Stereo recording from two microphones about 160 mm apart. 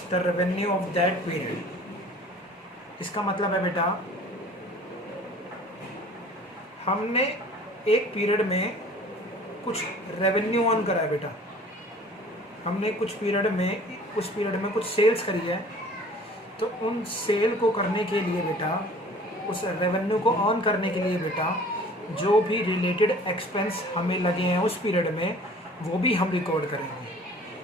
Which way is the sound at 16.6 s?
35° left (ahead or behind).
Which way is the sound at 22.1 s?
35° left (ahead or behind).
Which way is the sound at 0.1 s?
40° left (ahead or behind).